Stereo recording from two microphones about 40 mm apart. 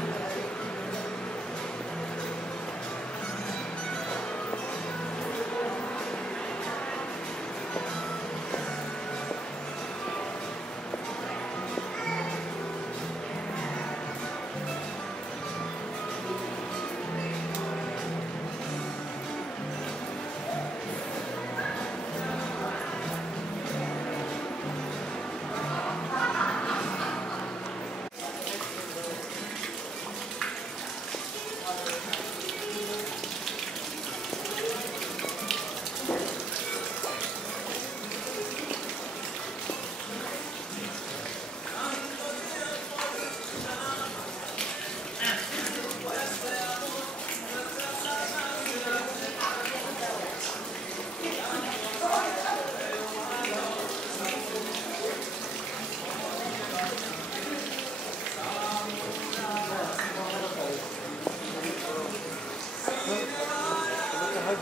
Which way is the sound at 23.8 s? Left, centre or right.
Left.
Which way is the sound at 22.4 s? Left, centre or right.
Left.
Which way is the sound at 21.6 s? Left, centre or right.
Left.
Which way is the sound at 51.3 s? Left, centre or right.
Left.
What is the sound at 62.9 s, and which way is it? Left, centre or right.
Music, left.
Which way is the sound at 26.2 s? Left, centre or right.
Left.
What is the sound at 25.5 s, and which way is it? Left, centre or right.
Music, left.